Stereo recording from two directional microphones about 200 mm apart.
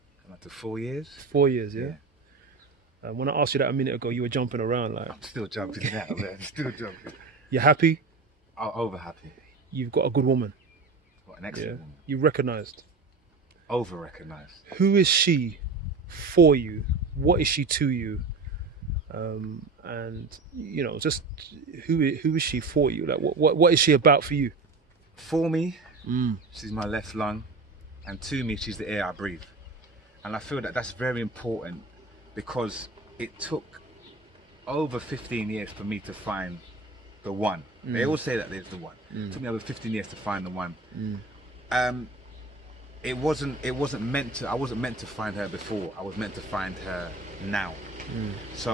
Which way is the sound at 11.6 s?
50° right (ahead or behind).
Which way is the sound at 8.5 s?
Centre (ahead or behind).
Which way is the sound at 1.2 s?
45° right (ahead or behind).